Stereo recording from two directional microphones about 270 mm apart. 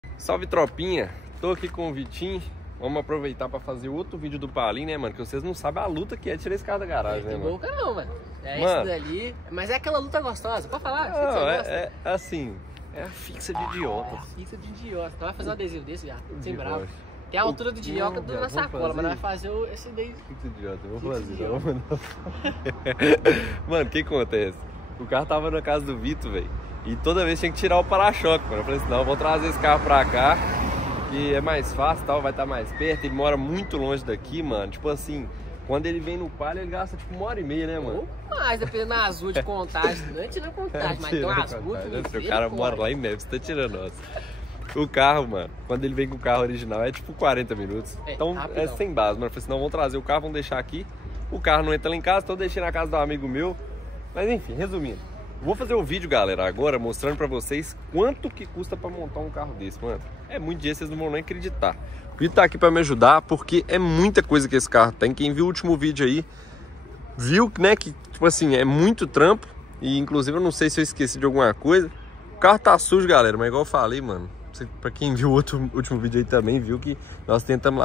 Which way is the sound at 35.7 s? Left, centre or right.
Centre.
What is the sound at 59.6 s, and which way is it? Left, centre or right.
Speech, centre.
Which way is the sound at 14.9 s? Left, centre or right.
Right.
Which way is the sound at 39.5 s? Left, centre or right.
Centre.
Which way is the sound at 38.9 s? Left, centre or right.
Centre.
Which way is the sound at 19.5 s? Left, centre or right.
Right.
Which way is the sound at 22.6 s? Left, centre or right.
Centre.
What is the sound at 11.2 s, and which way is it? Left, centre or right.
Speech, centre.